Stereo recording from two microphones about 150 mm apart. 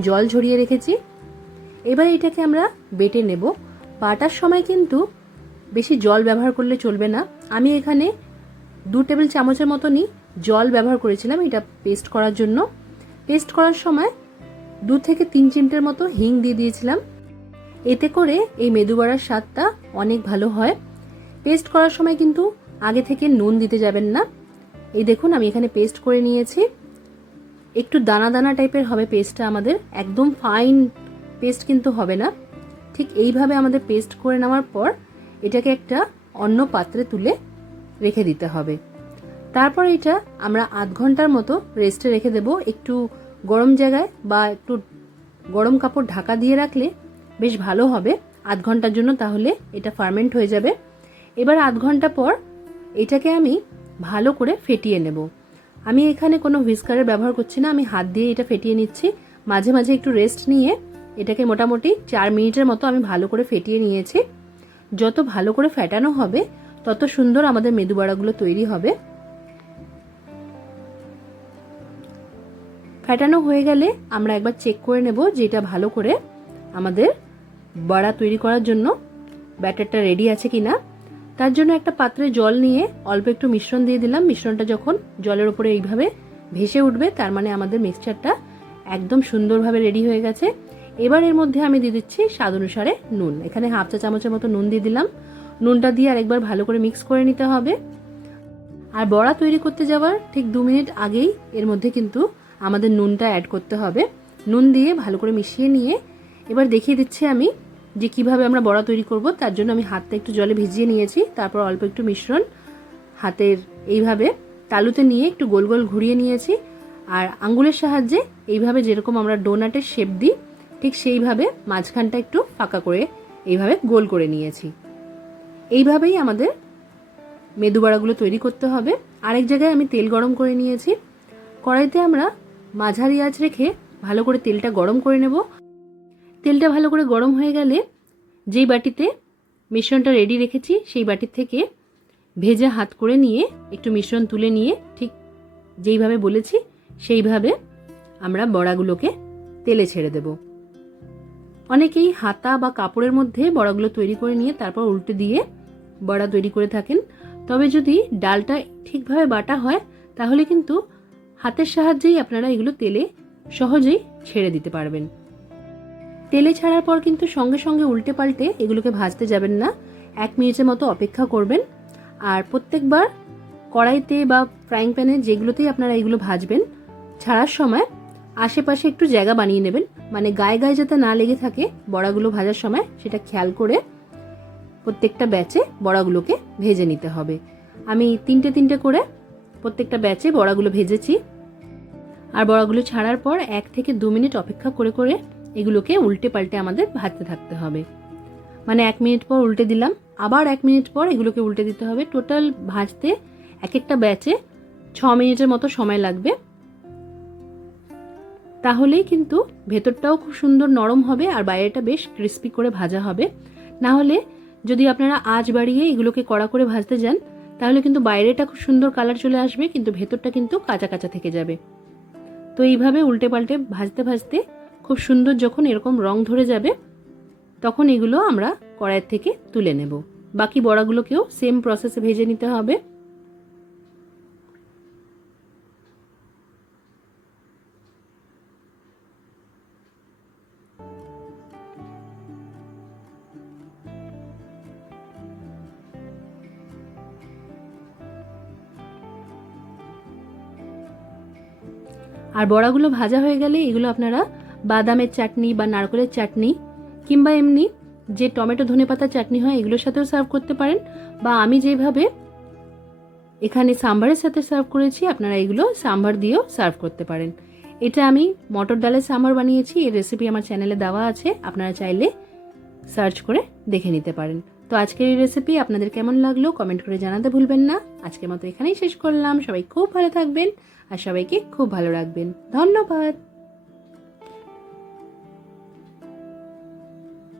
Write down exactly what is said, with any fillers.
জল ঝরিয়ে রেখেছি। এবার এটাকে আমরা বেটে নেব। বাটার সময় কিন্তু বেশি জল ব্যবহার করলে চলবে না। আমি এখানে দু টেবিল চামচের মতনই জল ব্যবহার করেছিলাম এটা পেস্ট করার জন্য। পেস্ট করার সময় দু থেকে তিন চিমটের মতো হিং দিয়ে দিয়েছিলাম। এতে করে এই মেদু বড়ার স্বাদটা অনেক ভালো হয়। পেস্ট করার সময় কিন্তু আগে থেকে নুন দিতে যাবেন না। এই দেখুন আমি এখানে পেস্ট করে নিয়েছি। একটু দানা দানা টাইপের হবে পেস্টটা আমাদের, একদম ফাইন পেস্ট কিন্তু হবে না। ঠিক এইভাবে আমাদের পেস্ট করে নেওয়ার পর এটাকে একটা অন্য পাত্রে তুলে রেখে দিতে হবে। তারপর এটা আমরা আধ ঘন্টার মতো রেস্টে রেখে দেব। একটু গরম জায়গায় বা একটু গরম কাপড় ঢাকা দিয়ে রাখলে বেশ ভালো হবে আধ ঘন্টার জন্য, তাহলে এটা ফার্মেন্ট হয়ে যাবে। এবার আধ ঘন্টা পর এটাকে আমি ভালো করে ফেটিয়ে নেব। আমি এখানে কোনো হুইস্কারের ব্যবহার করছি না, আমি হাত দিয়ে এটা ফেটিয়ে নিচ্ছি। মাঝে মাঝে একটু রেস্ট নিয়ে এটাকে মোটামুটি চার মিনিটের মতো আমি ভালো করে ফেটিয়ে নিয়েছি। যত ভালো করে ফেটানো হবে তত সুন্দর আমাদের মেদু বড়াগুলো তৈরি হবে। ফেটানো হয়ে গেলে আমরা একবার চেক করে নেব যে এটা ভালো করে আমাদের বড়া তৈরি করার জন্য ব্যাটারটা রেডি আছে কিনা। তার জন্য একটা পাত্রে জল নিয়ে অল্প একটু মিশ্রণ দিয়ে দিলাম। মিশ্রণটা যখন জলের উপরে এইভাবে ভেসে উঠবে তার মানে আমাদের মিক্সচারটা একদম সুন্দরভাবে রেডি হয়ে গেছে। এবার এর মধ্যে আমি দিয়ে দিচ্ছি স্বাদ অনুসারে নুন। এখানে হাফ চা চামচের মতো নুন দিয়ে দিলাম। নুনটা দিয়ে আরেকবার ভালো করে মিক্স করে নিতে হবে। আর বড়া তৈরি করতে যাওয়ার ঠিক দু মিনিট আগেই এর মধ্যে কিন্তু আমাদের নুনটা অ্যাড করতে হবে। নুন দিয়ে ভালো করে মিশিয়ে নিয়ে এবার দেখিয়ে দিচ্ছি আমি যে কিভাবে আমরা বড়া তৈরি করব। তার জন্য আমি হাতটা একটু জলে ভিজিয়ে নিয়েছি। তারপর অল্প একটু মিশ্রণ হাতের এইভাবে তালুতে নিয়ে একটু গোল গোল ঘুরিয়ে নিয়েছি। আর আঙ্গুলের সাহায্যে এইভাবে যেরকম আমরা ডোনাটের শেপ দিই ঠিক সেইভাবে মাঝখানটা একটু ফাঁকা করে এইভাবে গোল করে নিয়েছি। এইভাবেই আমাদের মেদু বড়াগুলো তৈরি করতে হবে। আরেক জায়গায় আমি তেল গরম করে নিয়েছি। কড়াইতে আমরা মাঝারি আঁচ রেখে ভালো করে তেলটা গরম করে নেব। তেলটা ভালো করে গরম হয়ে গেলে যেই বাটিতে মিশ্রণটা রেডি রেখেছি সেই বাটির থেকে ভেজে হাত করে নিয়ে একটু মিশ্রণ তুলে নিয়ে ঠিক যেইভাবে বলেছি সেইভাবে আমরা বড়াগুলোকে তেলে ছেড়ে দেব। অনেকেই হাতা বা কাপড়ের মধ্যে বড়াগুলো তৈরি করে নিয়ে তারপর উল্টে দিয়ে বড়া তৈরি করে থাকেন। তবে যদি ডালটা ঠিকভাবে বাটা হয় তাহলে কিন্তু হাতের সাহায্যেই আপনারা এগুলো তেলে সহজেই ছেড়ে দিতে পারবেন। তেলে ছাড়ার পর কিন্তু সঙ্গে সঙ্গে উল্টে পাল্টে এগুলোকে ভাজতে যাবেন না। এক মিনিটের মতো অপেক্ষা করবেন। আর প্রত্যেকবার কড়াইতে বা ফ্রাইং প্যানে যেগুলোতেই আপনারা এগুলো ভাজবেন ছাড়ার সময় আশেপাশে একটু জায়গা বানিয়ে নেবেন, মানে গায়ে গায়ে যাতে না লেগে থাকে বড়াগুলো ভাজার সময় সেটা খেয়াল করে প্রত্যেকটা ব্যাচে বড়াগুলোকে ভেজে নিতে হবে। আমি তিনটে তিনটে করে প্রত্যেকটা ব্যাচে বড়াগুলো ভেজেছি। আর বড়াগুলো ছাড়ার পর এক থেকে দু মিনিট অপেক্ষা করে করে এগুলোকে উল্টে পাল্টে আমাদের ভাজতে থাকতে হবে। মানে এক মিনিট পর উল্টে দিলাম, আবার এক মিনিট পর এগুলোকে উল্টে দিতে হবে। টোটাল ভাজতে এক একটা ব্যাচে ছ মিনিটের মতো সময় লাগবে। তাহলেই কিন্তু ভেতরটাও খুব সুন্দর নরম হবে আর বাইরেটা বেশ ক্রিস্পি করে ভাজা হবে। না হলে যদি আপনারা আঁচ বাড়িয়ে এগুলোকে কড়া করে ভাজতে যান তাহলে কিন্তু বাইরেটা খুব সুন্দর কালার চলে আসবে কিন্তু ভেতরটা কিন্তু কাঁচা কাঁচা থেকে যাবে। তো এইভাবে উল্টে পাল্টে ভাজতে ভাজতে খুব সুন্দর যখন এরকম রং ধরে যাবে তখন এগুলো আমরা কড়াইয়ের থেকে তুলে নেব। বাকি বড়াগুলোকেও সেম প্রসেসে ভেজে নিতে হবে। আর বড়াগুলো ভাজা হয়ে গেলে এগুলো আপনারা বাদামের চাটনি বা নারকেলের চাটনি কিংবা এমনি যে টমেটো ধনেপাতা চাটনি হয় এগুলোর সাথেও সার্ভ করতে পারেন, বা আমি যেভাবে এখানে সাম্বারের সাথে সার্ভ করেছি আপনারা এগুলো সাম্বার দিয়েও সার্ভ করতে পারেন। এটা আমি মটর ডালের সাম্বার বানিয়েছি, এর রেসিপি আমার চ্যানেলে দেওয়া আছে, আপনারা চাইলে সার্চ করে দেখে নিতে পারেন। তো আজকের এই রেসিপি আপনাদের কেমন লাগলো কমেন্ট করে জানাতে ভুলবেন না। আজকের মতো এখানেই শেষ করলাম। সবাই খুব ভালো থাকবেন আর সবাইকে খুব ভালো রাখবেন। ধন্যবাদ।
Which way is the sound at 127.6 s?
15° right (ahead or behind).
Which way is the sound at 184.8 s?
15° right (ahead or behind).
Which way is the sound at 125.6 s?
20° right (ahead or behind).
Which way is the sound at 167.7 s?
15° right (ahead or behind).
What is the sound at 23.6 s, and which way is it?
Speech, 25° right (ahead or behind).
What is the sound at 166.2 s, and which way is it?
Speech, 15° right (ahead or behind).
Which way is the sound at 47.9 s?
15° right (ahead or behind).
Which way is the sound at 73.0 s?
15° right (ahead or behind).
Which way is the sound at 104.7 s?
20° right (ahead or behind).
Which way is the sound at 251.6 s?
5° right (ahead or behind).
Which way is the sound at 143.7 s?
5° right (ahead or behind).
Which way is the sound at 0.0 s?
20° right (ahead or behind).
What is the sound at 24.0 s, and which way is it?
A woman's voice, 20° right (ahead or behind).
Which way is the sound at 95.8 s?
15° right (ahead or behind).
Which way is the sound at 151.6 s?
10° right (ahead or behind).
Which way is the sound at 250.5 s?
Centre (ahead or behind).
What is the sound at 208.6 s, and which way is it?
Speech, 10° right (ahead or behind).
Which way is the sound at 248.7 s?
Centre (ahead or behind).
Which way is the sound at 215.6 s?
15° right (ahead or behind).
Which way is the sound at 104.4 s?
5° right (ahead or behind).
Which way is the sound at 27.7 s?
15° right (ahead or behind).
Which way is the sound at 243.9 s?
Centre (ahead or behind).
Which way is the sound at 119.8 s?
15° right (ahead or behind).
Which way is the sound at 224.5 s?
Centre (ahead or behind).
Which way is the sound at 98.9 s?
10° right (ahead or behind).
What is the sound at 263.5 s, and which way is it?
Speech, 10° right (ahead or behind).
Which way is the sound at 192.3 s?
5° right (ahead or behind).